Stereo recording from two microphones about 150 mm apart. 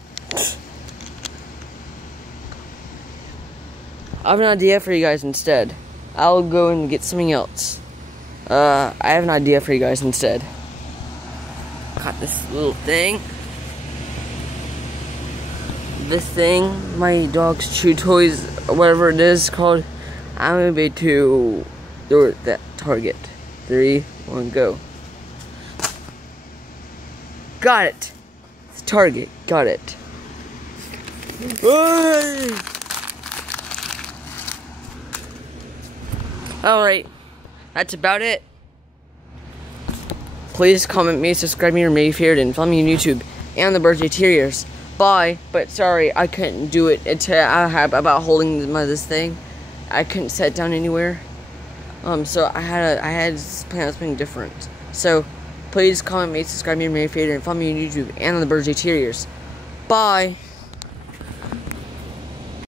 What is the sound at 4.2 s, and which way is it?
Speech, 40° right (ahead or behind).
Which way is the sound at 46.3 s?
20° left (ahead or behind).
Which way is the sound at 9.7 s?
Centre (ahead or behind).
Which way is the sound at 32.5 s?
Centre (ahead or behind).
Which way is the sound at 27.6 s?
15° right (ahead or behind).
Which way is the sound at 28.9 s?
30° right (ahead or behind).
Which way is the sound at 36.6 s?
30° right (ahead or behind).